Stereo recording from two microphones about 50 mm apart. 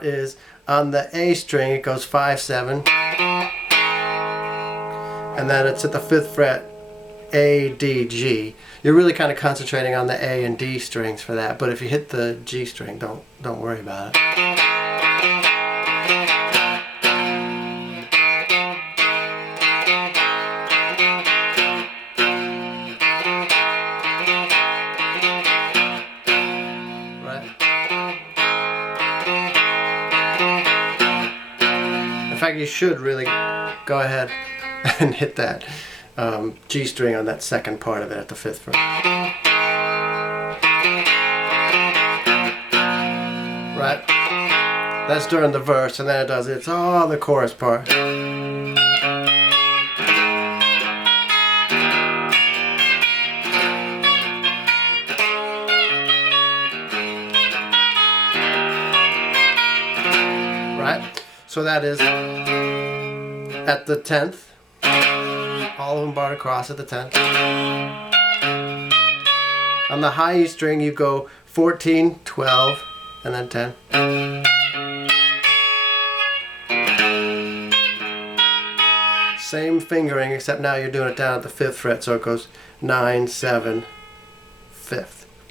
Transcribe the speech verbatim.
is on the A string, it goes five seven, and then it's at the fifth fret, A, D, G. You're really kind of concentrating on the A and D strings for that, but if you hit the G string, don't don't worry about it. In fact, you should really go ahead and hit that um, G string on that second part of it at the fifth fret. Right? That's during the verse, and then it does it's all the chorus part. Right? So that is at the tenth, all of them barred across at the tenth. On the high E string you go fourteen, twelve, and then ten. Same fingering, except now you're doing it down at the fifth fret, so it goes nine, seven, fifth.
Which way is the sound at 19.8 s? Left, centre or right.
Left.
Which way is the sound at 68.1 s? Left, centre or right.
Left.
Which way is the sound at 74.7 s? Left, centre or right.
Centre.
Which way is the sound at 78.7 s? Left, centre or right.
Left.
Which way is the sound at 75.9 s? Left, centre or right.
Right.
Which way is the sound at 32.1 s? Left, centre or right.
Centre.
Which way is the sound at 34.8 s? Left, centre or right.
Centre.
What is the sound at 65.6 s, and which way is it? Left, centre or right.
Speech, centre.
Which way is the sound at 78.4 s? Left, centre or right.
Left.